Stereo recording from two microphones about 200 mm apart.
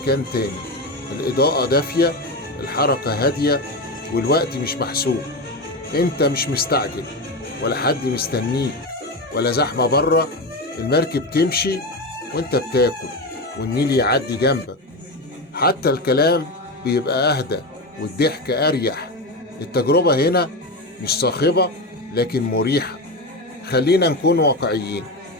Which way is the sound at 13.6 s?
50° left (ahead or behind).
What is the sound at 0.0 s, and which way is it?
Speech, 50° left (ahead or behind).